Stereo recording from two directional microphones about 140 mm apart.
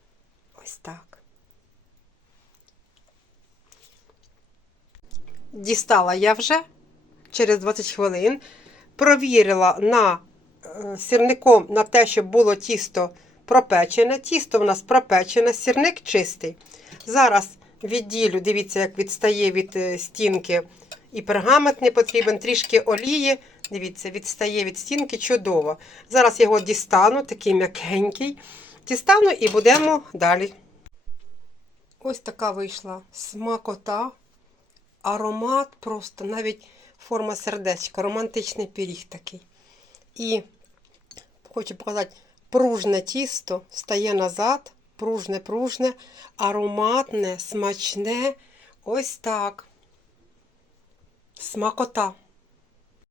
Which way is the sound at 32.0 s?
20° right (ahead or behind).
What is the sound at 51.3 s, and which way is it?
Speech, 15° right (ahead or behind).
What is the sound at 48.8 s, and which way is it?
Speech, 5° right (ahead or behind).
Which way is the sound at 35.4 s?
20° right (ahead or behind).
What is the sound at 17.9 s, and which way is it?
Speech, 5° right (ahead or behind).